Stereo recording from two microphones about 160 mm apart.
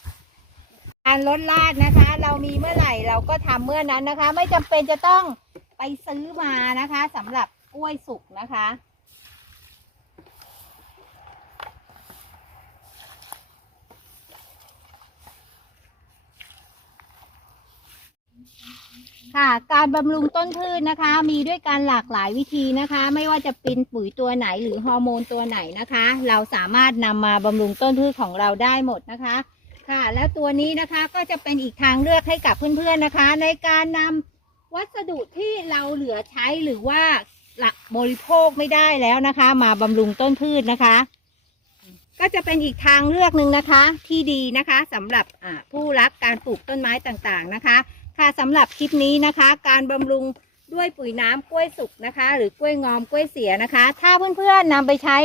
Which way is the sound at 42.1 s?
55° left (ahead or behind).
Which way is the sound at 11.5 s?
35° right (ahead or behind).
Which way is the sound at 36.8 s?
60° left (ahead or behind).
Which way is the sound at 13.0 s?
20° right (ahead or behind).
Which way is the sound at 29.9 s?
60° left (ahead or behind).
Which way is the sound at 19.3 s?
15° left (ahead or behind).